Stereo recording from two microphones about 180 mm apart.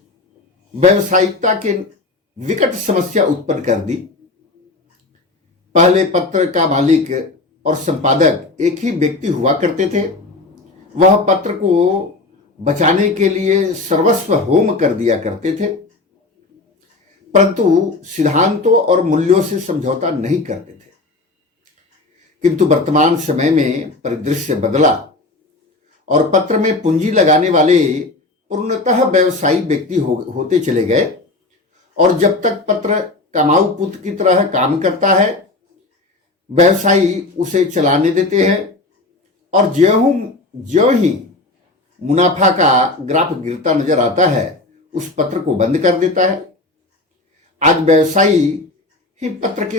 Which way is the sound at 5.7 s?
40° right (ahead or behind).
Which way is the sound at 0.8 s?
45° right (ahead or behind).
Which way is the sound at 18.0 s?
45° right (ahead or behind).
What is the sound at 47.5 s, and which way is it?
Speech, 40° right (ahead or behind).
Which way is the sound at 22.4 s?
40° right (ahead or behind).